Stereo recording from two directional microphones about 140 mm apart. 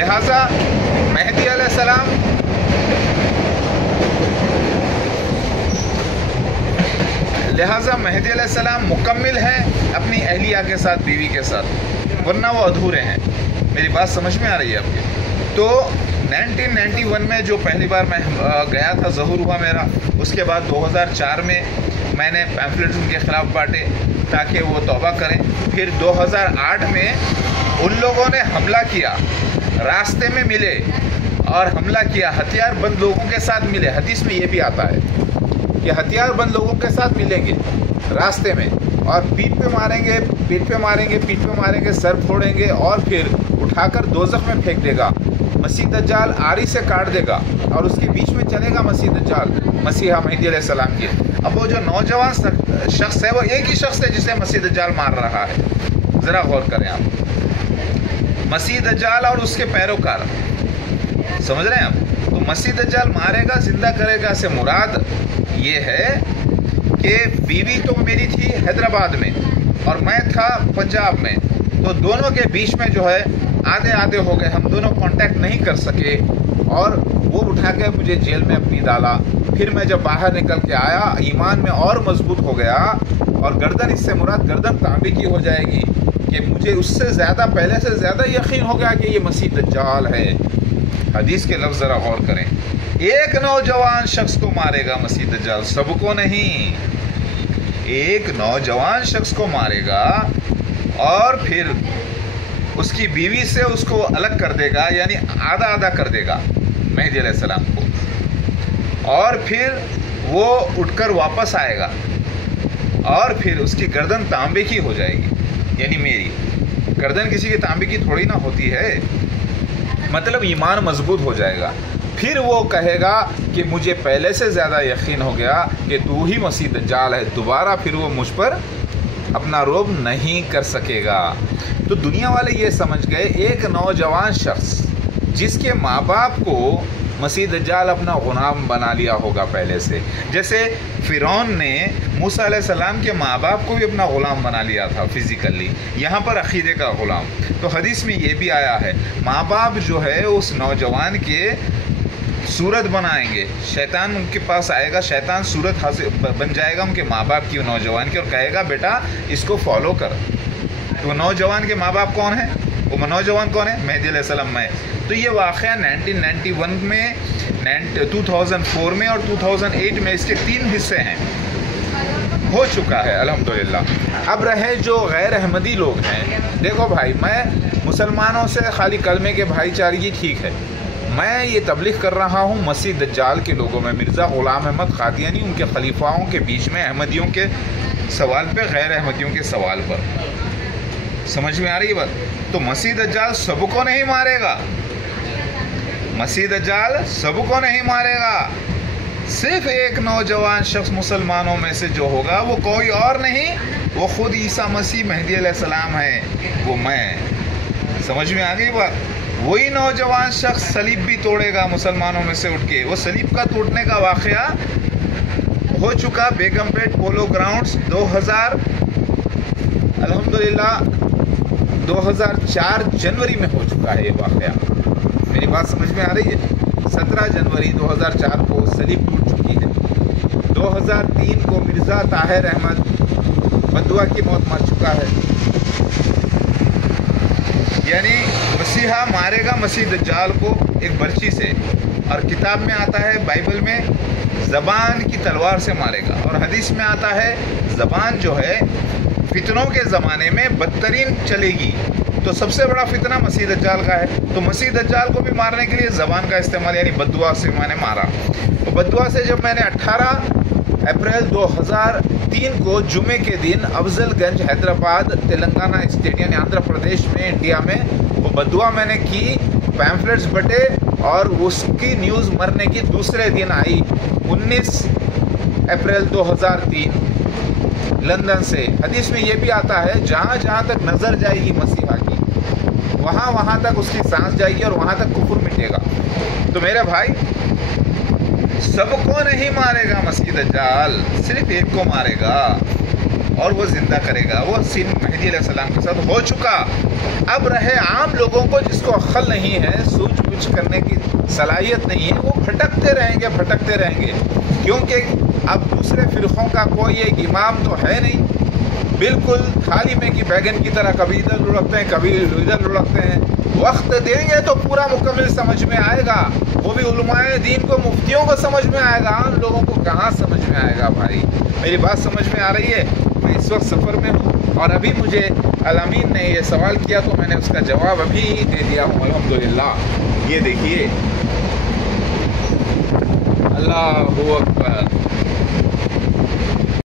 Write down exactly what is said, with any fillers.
लिहाजा मेहदी अलैहिस्सलाम लिहाजा मेहदी अलैहिस्सलाम मुकम्मिल है अपनी अहलिया के साथ, बीवी के साथ, वरना वो अधूरे हैं। मेरी बात समझ में आ रही है आपकी? तो नाइनटीन नाइंटी वन में जो पहली बार मैं गया था, ज़हूर हुआ मेरा, उसके बाद दो हज़ार चार में मैंने पैम्फलेट्स उनके ख़िलाफ़ बांटे ताकि वो तौबा करें। फिर दो हज़ार आठ में उन लोगों ने हमला किया, रास्ते में मिले और हमला किया, हथियार बंद लोगों के साथ मिले। हदीस में ये भी आता है कि हथियार बंद लोगों के साथ मिलेंगे रास्ते में और पीठ पे मारेंगे, पीठ पे मारेंगे, पीठ पे मारेंगे, सर फोड़ेंगे और फिर उठाकर दोज़ख में फेंक देगा। मसीह दज्जाल आरी से काट देगा और उसके बीच में चलेगा मसीह दज्जाल, मसीहा मेहदी अलैहिस्सलाम की। अब वो जो नौजवान शख्स है वो एक ही शख्स है जिसे मसीह दज्जाल मार रहा है। ज़रा गौर करें आप, मसीह दज्जाल और उसके पैरोकार, समझ रहे हैं आप? तो मसीह दज्जाल मारेगा, जिंदा करेगा से मुराद ये है कि बीवी तो मेरी थी हैदराबाद में और मैं था पंजाब में, तो दोनों के बीच में जो है आधे आधे हो गए, हम दोनों कांटेक्ट नहीं कर सके और वो उठा के मुझे जेल में अपनी डाला। फिर मैं जब बाहर निकल के आया, ईमान में और मजबूत हो गया और गर्दन, इससे मुराद गर्दन तांबे की हो जाएगी कि मुझे उससे ज़्यादा, पहले से ज़्यादा यकीन हो गया कि ये मसीह दज्जाल है। हदीस के लफ्ज़ ज़रा गौर करें, एक नौजवान शख्स को मारेगा मसीह दज्जाल, सबको नहीं, एक नौजवान शख्स को मारेगा और फिर उसकी बीवी से उसको अलग कर देगा, यानी आधा आधा कर देगा मेहदी अलैहिस्सलाम को, और फिर वो उठकर वापस आएगा और फिर उसकी गर्दन तांबे की हो जाएगी। यानी मेरी गर्दन किसी की तांबे की थोड़ी ना होती है, मतलब ईमान मजबूत हो जाएगा। फिर वो कहेगा कि मुझे पहले से ज़्यादा यकीन हो गया कि तू ही मसीह दज्जाल है, दोबारा फिर वो मुझ पर अपना रोब नहीं कर सकेगा। तो दुनिया वाले ये समझ गए एक नौजवान शख्स जिसके माँ बाप को मसीह दज्जाल अपना गुलाम बना लिया होगा पहले से, जैसे फिरौन ने मूसा अलैहिस्सलाम के माँ बाप को भी अपना गुलाम बना लिया था फिज़िकली, यहाँ पर अक़ीदे का गुलाम। तो हदीस में ये भी आया है, माँ बाप जो है उस नौजवान के सूरत बनाएंगे, शैतान उनके पास आएगा, शैतान सूरत हासिल बन जाएगा उनके माँ बाप की, नौजवान की, और कहेगा बेटा इसको फॉलो कर। तो नौजवान के माँ बाप कौन है? वो नौजवान कौन है? मेहदी अलैहिस्सलाम में। तो ये वाक़या नाइनटीन नाइंटी वन में, टू थाउज़ेंड फोर में और टू थाउज़ेंड एट में, इसके तीन हिस्से हैं, हो चुका है अल्हम्दुलिल्लाह। अब रहे जो गैर अहमदी लोग हैं, देखो भाई, मैं मुसलमानों से खाली कलमे के भाईचारे की ठीक है, मैं ये तबलीग कर रहा हूँ मसीह दज्जाल के लोगों में। मिर्ज़ा ग़ुलाम अहमद क़ादियानी उनके खलीफाओं के बीच में अहमदियों के सवाल पे, गैर अहमदियों के सवाल पर। समझ में आ रही है बात? तो मसीह दज्जाल सबको नहीं मारेगा, मसीह दज्जाल सबको नहीं मारेगा। सिर्फ एक नौजवान शख्स मुसलमानों में से जो होगा वो कोई और नहीं, वो खुद ईसा मसीह मेहदी अलैहिस्सलाम है, वो मैं। समझ में आ गई बात? वही नौजवान शख्स सलीब भी तोड़ेगा मुसलमानों में से उठ के। वो सलीब का टूटने का वाक़या हो चुका बेगमपेट पोलो ग्राउंड्स दो हज़ार अल्हम्दुलिल्लाह दो हज़ार चार जनवरी में हो चुका है ये वाक़या। मेरी बात समझ में आ रही है? सत्रह जनवरी दो हज़ार चार को सलीब टूट चुकी है। दो हज़ार तीन को मिर्ज़ा ताहिर अहमद बदुआ की मौत मर चुका है। यानी मसीहा मारेगा मसीह दज्जाल को एक बर्ची से, और किताब में आता है बाइबल में ज़बान की तलवार से मारेगा, और हदीस में आता है ज़बान जो है फितनों के ज़माने में बदतरीन चलेगी। तो सबसे बड़ा फितना मसीह दज्जाल का है। तो मसीह दज्जाल को भी मारने के लिए ज़बान का इस्तेमाल, यानी बद्दुआ से मैंने मारा। तो बद्दुआ से जब मैंने अट्ठारह अप्रैल दो हज़ार तीन को जुमे के दिन अफजलगंज हैदराबाद तेलंगाना स्टेट यानी आंध्र प्रदेश में इंडिया में वो बद्दुआ मैंने की, पैम्फलेट्स बटे, और उसकी न्यूज़ मरने की दूसरे दिन आई उन्नीस अप्रैल दो हज़ार तीन लंदन से। हदीस में ये भी आता है जहाँ जहाँ तक नज़र जाएगी मसीहा की, वहाँ वहाँ तक उसकी सांस जाएगी और वहाँ तक कुफर मिटेगा। तो मेरे भाई, सबको नहीं मारेगा मसीह दज्जाल, सिर्फ एक को मारेगा और वो जिंदा करेगा। वो सीन मेहदी अलैहिस्सलाम के साथ हो चुका। अब रहे आम लोगों को जिसको अक्ल नहीं है, सूझबूझ करने की सलाहियत नहीं है, वो भटकते रहेंगे भटकते रहेंगे क्योंकि अब दूसरे फिरकों का कोई एक इमाम तो है नहीं। बिल्कुल थाली में की बैगन की तरह कभी इधर लुढ़कते हैं कभी इधर लुढ़कते हैं। वक्त देंगे तो पूरा मुकम्मल समझ में आएगा, वो भी उलमाए दीन को, मुफ्तियों को समझ में आएगा, आम लोगों को कहाँ समझ में आएगा भाई। मेरी बात समझ में आ रही है? मैं इस वक्त सफ़र में हूँ और अभी मुझे अल-अमीन ने ये सवाल किया तो मैंने उसका जवाब अभी दे दिया हूँ अल्हम्दुलिल्लाह। ये देखिए, अल्लाहू अकबर।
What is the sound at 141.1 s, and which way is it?
Speech, 15° right (ahead or behind).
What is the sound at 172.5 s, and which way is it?
Speech, 15° right (ahead or behind).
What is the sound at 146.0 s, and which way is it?
Speech, 10° right (ahead or behind).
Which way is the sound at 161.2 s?
15° right (ahead or behind).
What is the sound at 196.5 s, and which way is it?
A man's voice, 5° right (ahead or behind).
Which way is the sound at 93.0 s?
10° right (ahead or behind).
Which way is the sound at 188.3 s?
10° right (ahead or behind).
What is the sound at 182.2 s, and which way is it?
Speech, 10° right (ahead or behind).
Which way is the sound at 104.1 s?
10° right (ahead or behind).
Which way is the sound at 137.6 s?
15° right (ahead or behind).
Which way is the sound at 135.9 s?
15° right (ahead or behind).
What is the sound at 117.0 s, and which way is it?
Speech, 5° right (ahead or behind).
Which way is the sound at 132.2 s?
5° right (ahead or behind).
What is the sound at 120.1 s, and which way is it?
Speech, 20° right (ahead or behind).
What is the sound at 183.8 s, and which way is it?
Speech, 15° right (ahead or behind).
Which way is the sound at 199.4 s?
5° right (ahead or behind).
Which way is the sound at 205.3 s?
10° right (ahead or behind).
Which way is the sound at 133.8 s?
10° right (ahead or behind).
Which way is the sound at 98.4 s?
5° right (ahead or behind).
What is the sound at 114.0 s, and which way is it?
Speech, 5° right (ahead or behind).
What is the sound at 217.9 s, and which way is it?
Speech, 5° right (ahead or behind).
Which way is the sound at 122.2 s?
10° right (ahead or behind).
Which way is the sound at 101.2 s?
20° right (ahead or behind).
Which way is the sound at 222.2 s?
15° right (ahead or behind).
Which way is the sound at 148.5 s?
10° right (ahead or behind).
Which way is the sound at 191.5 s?
10° right (ahead or behind).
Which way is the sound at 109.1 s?
10° right (ahead or behind).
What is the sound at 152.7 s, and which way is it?
Speech, 10° right (ahead or behind).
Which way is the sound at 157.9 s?
10° right (ahead or behind).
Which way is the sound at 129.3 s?
10° right (ahead or behind).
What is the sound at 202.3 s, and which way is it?
Speech, 5° right (ahead or behind).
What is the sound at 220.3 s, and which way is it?
Speech, 25° right (ahead or behind).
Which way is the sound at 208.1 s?
5° right (ahead or behind).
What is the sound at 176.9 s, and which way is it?
Speech, 15° right (ahead or behind).